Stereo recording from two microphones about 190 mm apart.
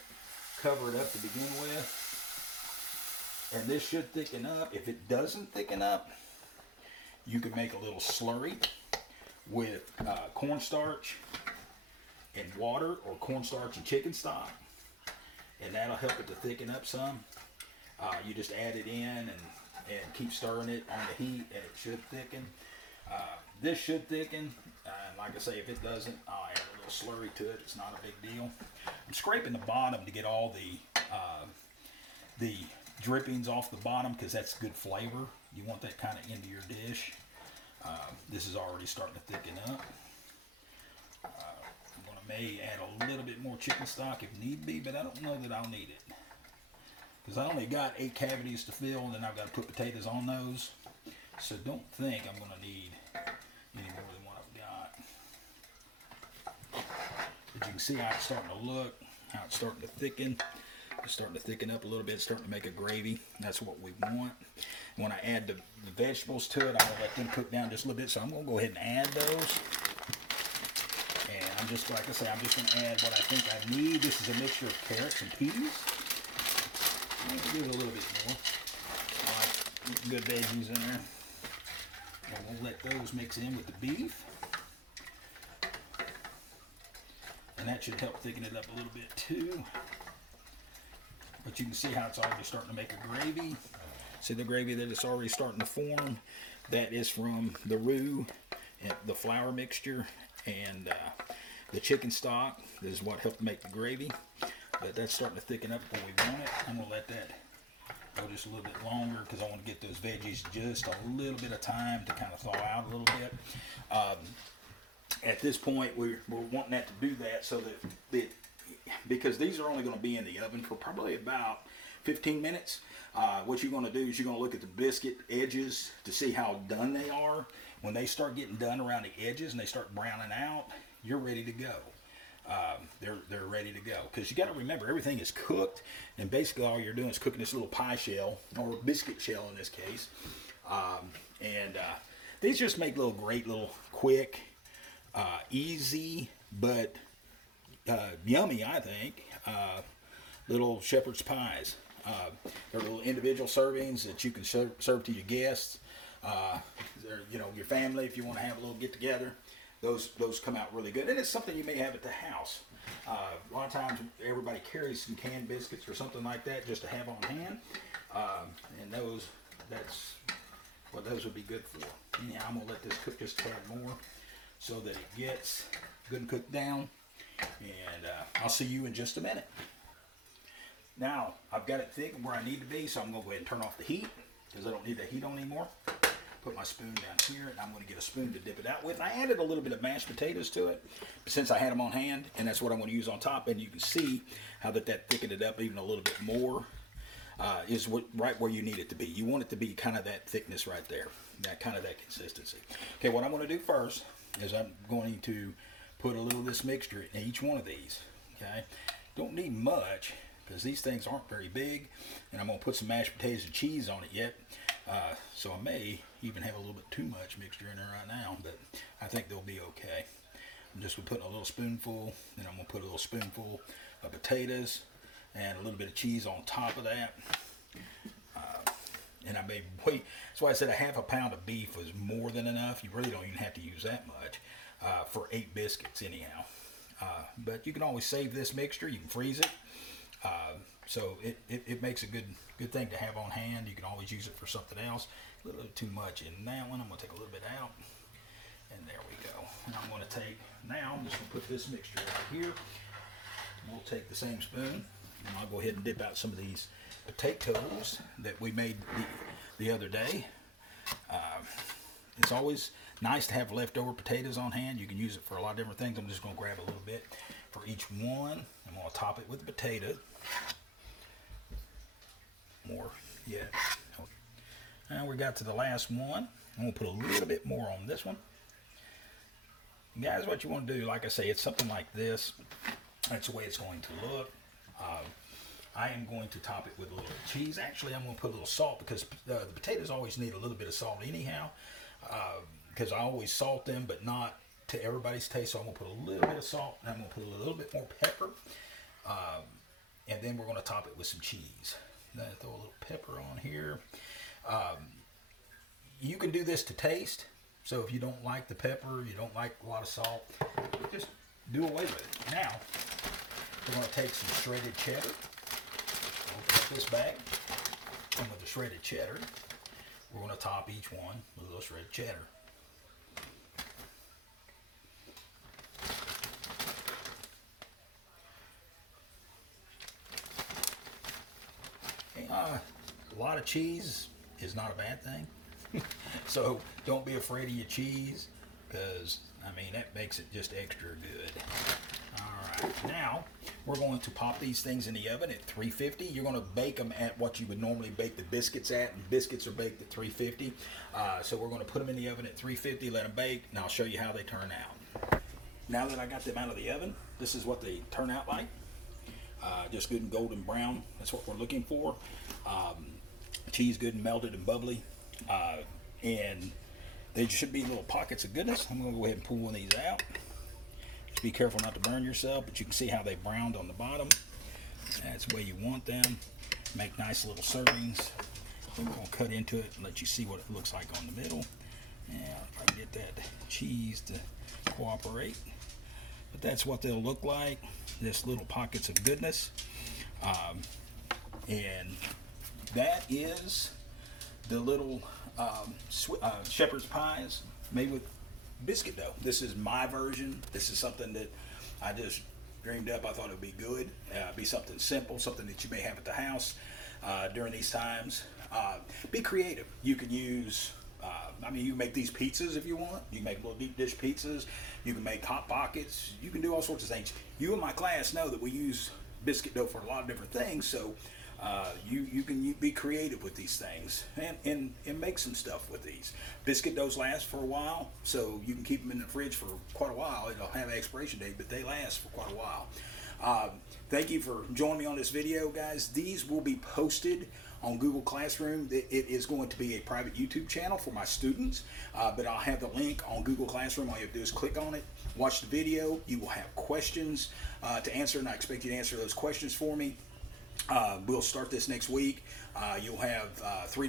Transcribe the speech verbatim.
cover it up to begin with. And this should thicken up. If it doesn't thicken up, you can make a little slurry with uh, cornstarch and water, or cornstarch and chicken stock, and that'll help it to thicken up some. Uh, you just add it in and, and keep stirring it on the heat, and it should thicken. Uh, this should thicken, uh, and like I say, if it doesn't, I'll add a little slurry to it. It's not a big deal. I'm scraping the bottom to get all the uh, the drippings off the bottom, because that's good flavor. You want that kind of into your dish. Uh, this is already starting to thicken up. Uh, I'm going to may add a little bit more chicken stock if need be, but I don't know that I'll need it, because I only got eight cavities to fill, and then I've got to put potatoes on those. So don't think I'm going to need any more than what I've got. But you can see how it's starting to look, how it's starting to thicken. It's starting to thicken up a little bit. It's starting to make a gravy. That's what we want. When I add the, the vegetables to it, I'm going to let them cook down just a little bit. So I'm going to go ahead and add those. And I'm just, like I say, I'm just going to add what I think I need. This is a mixture of carrots and peas. I'm going to give it a little bit more. I like good veggies in there. And we'll let those mix in with the beef. And that should help thicken it up a little bit too. But you can see how it's already starting to make a gravy. See the gravy that it's already starting to form? That is from the roux, and the flour mixture, and uh, the chicken stock. This is what helped make the gravy. But that's starting to thicken up where we want it. I'm going to let that go just a little bit longer, because I want to get those veggies just a little bit of time to kind of thaw out a little bit. Um, at this point, we're, we're wanting that to do that so that the because these are only going to be in the oven for probably about fifteen minutes. Uh, what you're going to do is you're going to look at the biscuit edges to see how done they are. When they start getting done around the edges and they start browning out, you're ready to go. Um, they're, they're ready to go. Because you got to remember, everything is cooked, and basically all you're doing is cooking this little pie shell, or biscuit shell in this case. Um, and uh, these just make little great little quick, uh, easy, but Uh, yummy, I think, uh, little shepherd's pies. Uh, they're little individual servings that you can serve, serve to your guests, uh, you know, your family, if you want to have a little get together. Those those come out really good, and it's something you may have at the house. Uh, a lot of times, everybody carries some canned biscuits or something like that just to have on hand, um, and those that's what those would be good for. Anyhow, I'm gonna let this cook just a tad more so that it gets good and cooked down. And uh, I'll see you in just a minute. Now, I've got it thick where I need to be, so I'm going to go ahead and turn off the heat, because I don't need the heat on anymore. Put my spoon down here, and I'm going to get a spoon to dip it out with. And I added a little bit of mashed potatoes to it, since I had them on hand, and that's what I'm going to use on top. And you can see how that, that thickened it up even a little bit more. Uh, is what, right where you need it to be. You want it to be kind of that thickness right there, that kind of that consistency. Okay, what I'm going to do first is I'm going to put a little of this mixture in each one of these. Okay, don't need much, because these things aren't very big, and I'm going to put some mashed potatoes and cheese on it yet, uh, so I may even have a little bit too much mixture in there right now, but I think they'll be okay. I'm just going to put a little spoonful, and I'm going to put a little spoonful of potatoes and a little bit of cheese on top of that. Uh, and I may wait. That's why I said a half a pound of beef was more than enough. You really don't even have to use that much. Uh, for eight biscuits anyhow. Uh, but you can always save this mixture. You can freeze it. Uh, so it, it, it makes a good good thing to have on hand. You can always use it for something else. A little too much in that one. I'm going to take a little bit out. And there we go. And I'm going to take, now I'm just going to put this mixture over here. We'll take the same spoon. And I'll go ahead and dip out some of these potatoes that we made the, the other day. Uh, it's always nice to have leftover potatoes on hand. You can use it for a lot of different things. I'm just going to grab a little bit for each one. I'm going to top it with the potato. More, yeah. Now we got to the last one. I'm going to put a little bit more on this one. And guys, what you want to do, like I say, it's something like this. That's the way it's going to look. Uh, I am going to top it with a little cheese. Actually, I'm going to put a little salt because uh, the potatoes always need a little bit of salt anyhow. Uh, because I always salt them, but not to everybody's taste. So I'm going to put a little bit of salt, and I'm going to put a little bit more pepper. Um, and then we're going to top it with some cheese. Then throw a little pepper on here. Um, you can do this to taste. So if you don't like the pepper, you don't like a lot of salt, just do away with it. Now, we're going to take some shredded cheddar. Open up this bag. And with the shredded cheddar, we're going to top each one with a little shredded cheddar. Uh, a lot of cheese is not a bad thing. So don't be afraid of your cheese, because I mean that makes it just extra good. Alright, now we're going to pop these things in the oven at three fifty. You're going to bake them at what you would normally bake the biscuits at, and biscuits are baked at three fifty. Uh, so we're going to put them in the oven at three fifty, let them bake, and I'll show you how they turn out. Now that I got them out of the oven, this is what they turn out like. Uh, just good and golden brown. That's what we're looking for. Um, cheese good and melted and bubbly. Uh, and there should be little pockets of goodness. I'm going to go ahead and pull one of these out. Just be careful not to burn yourself, but you can see how they browned on the bottom. That's the way you want them. Make nice little servings. Then we're going to cut into it and let you see what it looks like on the middle. Yeah, if I can get that cheese to cooperate. But that's what they'll look like. Just little pockets of goodness. Um, and that is the little um, uh, shepherd's pies made with biscuit dough. This is my version. This is something that I just dreamed up. I thought it would be good. Uh, be something simple, something that you may have at the house uh, during these times. Uh, be creative. You can use, uh, I mean, you can make these pizzas if you want. You can make little deep dish pizzas. You can make hot pockets. You can do all sorts of things. You in my class know that we use biscuit dough for a lot of different things, so uh, you, you can you be creative with these things and, and, and make some stuff with these. Biscuit doughs last for a while, so you can keep them in the fridge for quite a while. It'll have an expiration date, but they last for quite a while. Uh, thank you for joining me on this video, guys. These will be posted on Google Classroom. It is going to be a private YouTube channel for my students, uh, but I'll have the link on Google Classroom. All you have to do is click on it, watch the video. You will have questions uh, to answer, and I expect you to answer those questions for me. Uh, we'll start this next week. Uh, you'll have uh, three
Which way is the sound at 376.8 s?
40° left (ahead or behind).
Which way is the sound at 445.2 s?
15° left (ahead or behind).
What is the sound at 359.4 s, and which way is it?
Speech, 35° left (ahead or behind).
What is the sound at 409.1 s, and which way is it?
Speech, 15° left (ahead or behind).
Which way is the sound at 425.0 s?
15° left (ahead or behind).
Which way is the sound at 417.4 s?
10° left (ahead or behind).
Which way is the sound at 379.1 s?
40° left (ahead or behind).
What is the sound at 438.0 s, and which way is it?
Speech, 15° left (ahead or behind).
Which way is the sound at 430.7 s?
15° left (ahead or behind).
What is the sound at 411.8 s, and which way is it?
Speech, 15° left (ahead or behind).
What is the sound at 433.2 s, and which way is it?
Speech, 10° left (ahead or behind).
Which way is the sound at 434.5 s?
15° left (ahead or behind).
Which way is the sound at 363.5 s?
45° left (ahead or behind).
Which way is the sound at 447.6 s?
15° left (ahead or behind).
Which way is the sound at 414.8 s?
15° left (ahead or behind).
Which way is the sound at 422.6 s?
15° left (ahead or behind).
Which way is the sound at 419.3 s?
10° left (ahead or behind).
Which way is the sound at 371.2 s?
50° left (ahead or behind).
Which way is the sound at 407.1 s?
10° left (ahead or behind).